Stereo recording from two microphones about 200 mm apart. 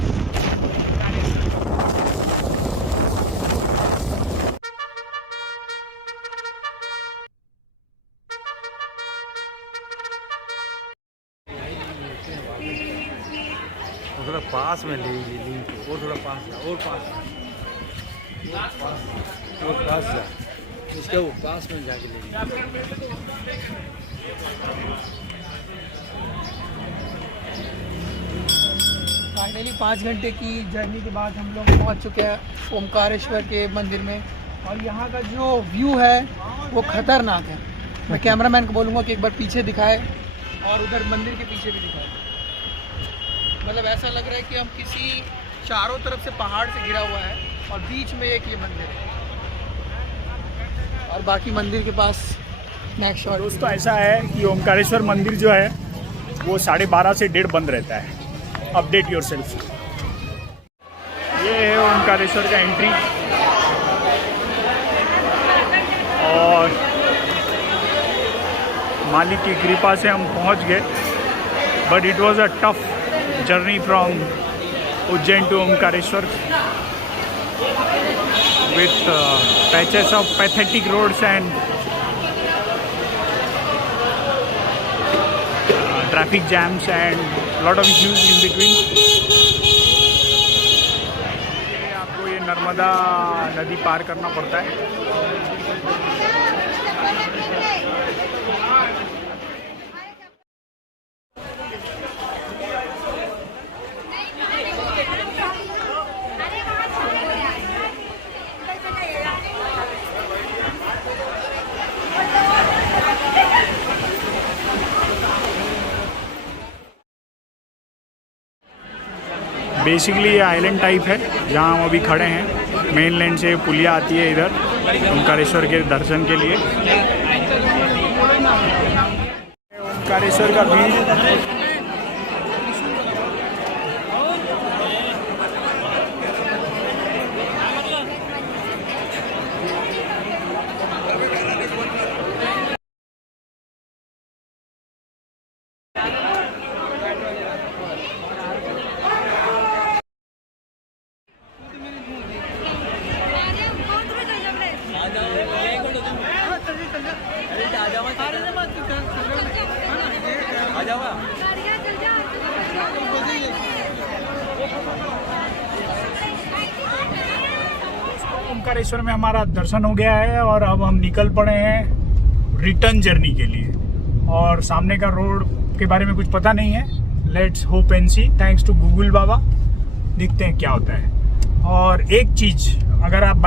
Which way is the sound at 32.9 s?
35° right (ahead or behind).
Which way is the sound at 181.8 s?
10° right (ahead or behind).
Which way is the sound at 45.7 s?
20° right (ahead or behind).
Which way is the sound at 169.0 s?
5° right (ahead or behind).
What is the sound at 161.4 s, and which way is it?
Chatter, 35° left (ahead or behind).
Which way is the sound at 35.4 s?
35° right (ahead or behind).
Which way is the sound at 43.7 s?
65° right (ahead or behind).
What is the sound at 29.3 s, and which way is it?
Speech, 35° right (ahead or behind).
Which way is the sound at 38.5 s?
35° right (ahead or behind).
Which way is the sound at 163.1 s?
30° left (ahead or behind).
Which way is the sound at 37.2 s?
35° right (ahead or behind).